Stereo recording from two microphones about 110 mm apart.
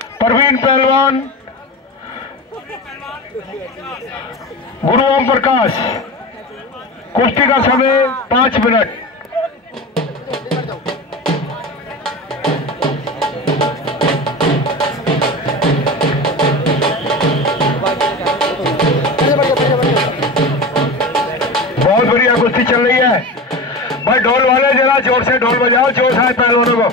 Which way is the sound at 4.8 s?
45° left (ahead or behind).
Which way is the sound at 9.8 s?
5° left (ahead or behind).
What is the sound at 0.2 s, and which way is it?
A man's voice, 50° left (ahead or behind).